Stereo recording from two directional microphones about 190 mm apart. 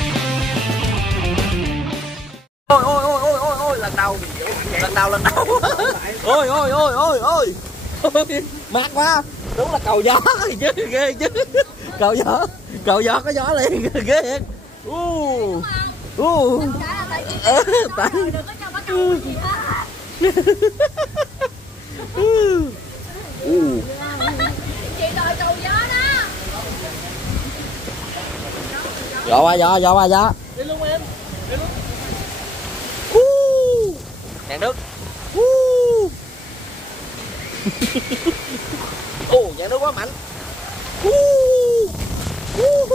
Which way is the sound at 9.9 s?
30° left (ahead or behind).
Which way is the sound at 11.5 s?
15° left (ahead or behind).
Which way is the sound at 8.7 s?
20° left (ahead or behind).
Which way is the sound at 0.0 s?
Centre (ahead or behind).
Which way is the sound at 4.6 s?
Centre (ahead or behind).